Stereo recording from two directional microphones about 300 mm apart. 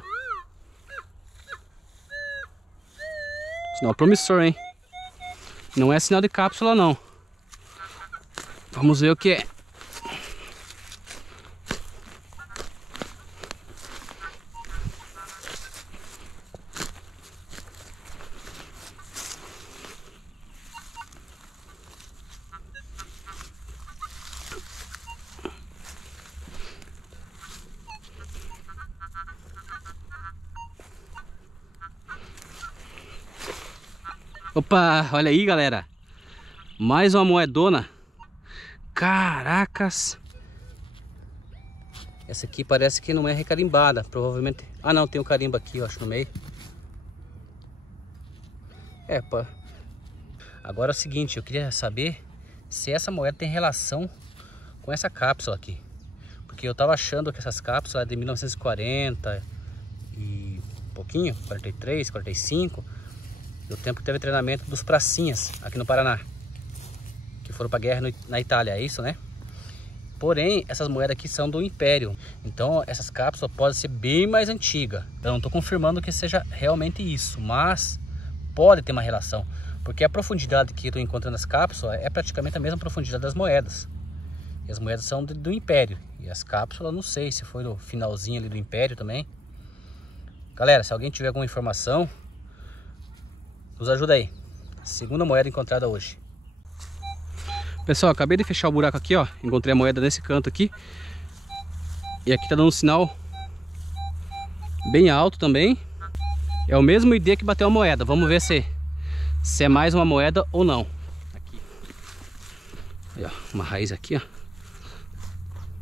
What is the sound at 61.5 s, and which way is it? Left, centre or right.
Speech, centre.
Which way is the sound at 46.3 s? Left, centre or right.
Centre.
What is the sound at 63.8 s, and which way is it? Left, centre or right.
Speech, centre.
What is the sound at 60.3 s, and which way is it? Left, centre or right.
Vehicle, centre.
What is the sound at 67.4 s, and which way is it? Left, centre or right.
Speech, centre.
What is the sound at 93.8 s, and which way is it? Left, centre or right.
Speech, centre.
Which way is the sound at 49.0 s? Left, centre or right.
Centre.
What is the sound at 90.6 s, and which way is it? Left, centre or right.
Speech, centre.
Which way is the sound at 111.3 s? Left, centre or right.
Centre.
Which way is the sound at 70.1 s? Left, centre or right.
Centre.